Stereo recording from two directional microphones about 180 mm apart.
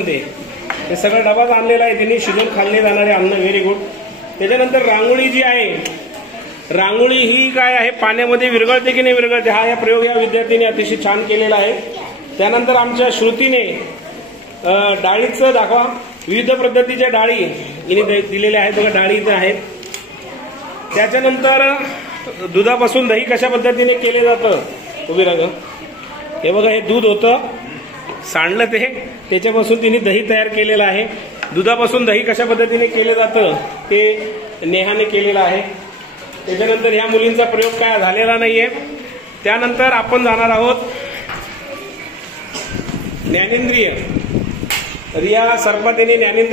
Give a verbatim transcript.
ते सगळं डबाच आणलेला आहे त्यांनी, शिजून खाल्ले जाणारे अन्न. Very good. त्याच्यानंतर रांगोळी जी आहे, रांगोळी ही काय आहे, पाण्यामध्ये विरघळते की नाही विरघळते, हा या प्रयोग या विद्यार्थ्यांनी अतिशय छान केलेला आहे. त्यानंतर आमच्या श्रुतीने डाळीचं दाखवा, विविध पद्धतीच्या डाळी हिने दिलेल्या आहेत बघा, डाळी इथे आहेत. त्याच्यानंतर दुधापासून दही कशा पद्धतीने केले जातं, उभी राहा. हे बघा, हे दूध होतं सांडलं ते, त्याच्यापासून तिने दही तयार केलेलं आहे. दुधापासून दही कशा पद्धतीने केलं जातं ते नेहाने केलेलं आहे. त्याच्यानंतर ह्या मुलींचा प्रयोग काय झालेला नाहीये. त्यानंतर आपण जाणार आहोत ज्ञानेंद्रिय. रिया सरपत यांनी ज्ञानेंद्रिय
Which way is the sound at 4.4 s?
50° left (ahead or behind).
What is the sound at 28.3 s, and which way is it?
A man's voice, centre (ahead or behind).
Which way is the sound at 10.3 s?
35° left (ahead or behind).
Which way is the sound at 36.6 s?
35° left (ahead or behind).